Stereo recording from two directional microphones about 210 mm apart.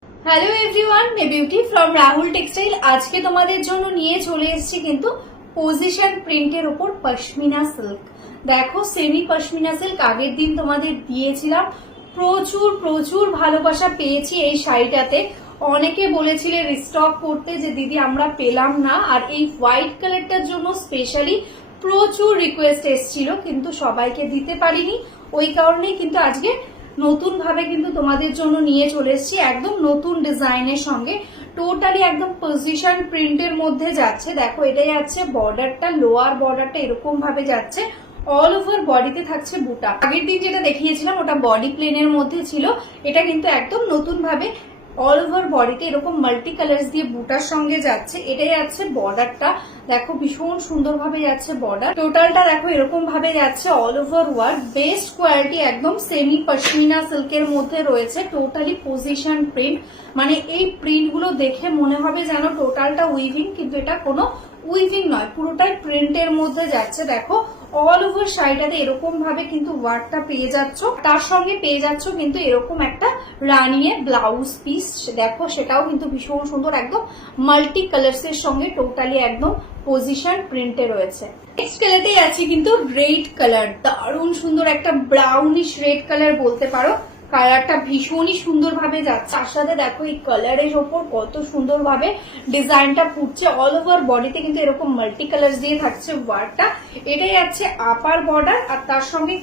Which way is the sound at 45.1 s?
20° left (ahead or behind).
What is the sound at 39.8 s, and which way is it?
A woman's voice, 20° left (ahead or behind).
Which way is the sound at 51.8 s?
20° left (ahead or behind).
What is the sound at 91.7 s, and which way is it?
A woman's voice, 25° left (ahead or behind).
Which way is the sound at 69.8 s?
20° left (ahead or behind).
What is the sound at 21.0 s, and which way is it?
A woman's voice, 25° left (ahead or behind).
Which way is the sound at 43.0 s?
20° left (ahead or behind).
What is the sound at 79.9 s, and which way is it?
A woman's voice, 20° left (ahead or behind).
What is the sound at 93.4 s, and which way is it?
A woman's voice, 20° left (ahead or behind).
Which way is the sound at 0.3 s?
20° left (ahead or behind).